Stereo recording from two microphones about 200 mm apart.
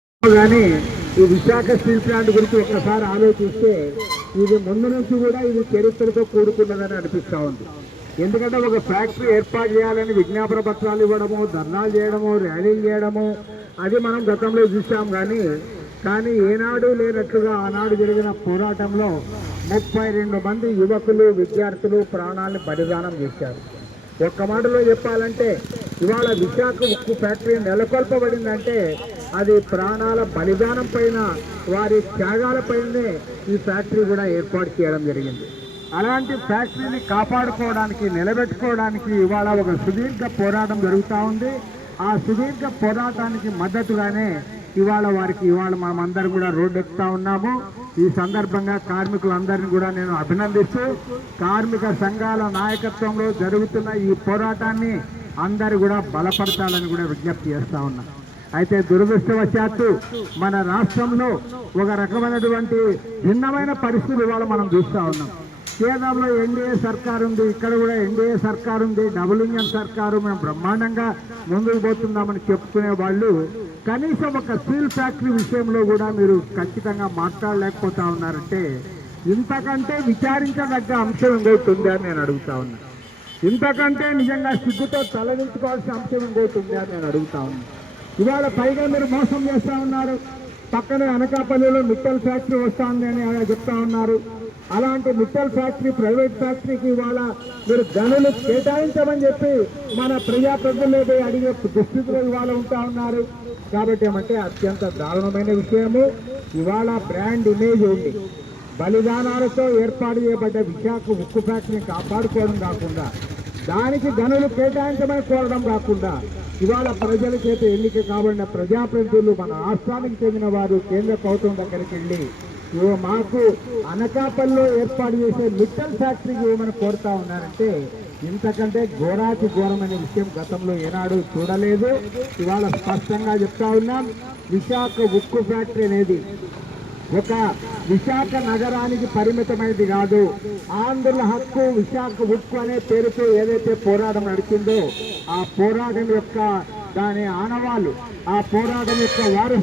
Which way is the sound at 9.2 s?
5° left (ahead or behind).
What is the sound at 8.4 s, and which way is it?
Speech, 15° left (ahead or behind).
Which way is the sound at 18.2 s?
25° left (ahead or behind).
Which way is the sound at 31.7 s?
10° right (ahead or behind).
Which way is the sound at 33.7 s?
15° right (ahead or behind).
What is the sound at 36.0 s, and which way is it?
Speech, 5° right (ahead or behind).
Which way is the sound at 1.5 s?
10° right (ahead or behind).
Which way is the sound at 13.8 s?
Centre (ahead or behind).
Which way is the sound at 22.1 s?
15° right (ahead or behind).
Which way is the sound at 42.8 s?
15° right (ahead or behind).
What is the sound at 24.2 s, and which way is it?
Speech, 10° right (ahead or behind).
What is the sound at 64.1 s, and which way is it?
A man's voice, 5° right (ahead or behind).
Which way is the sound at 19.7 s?
10° right (ahead or behind).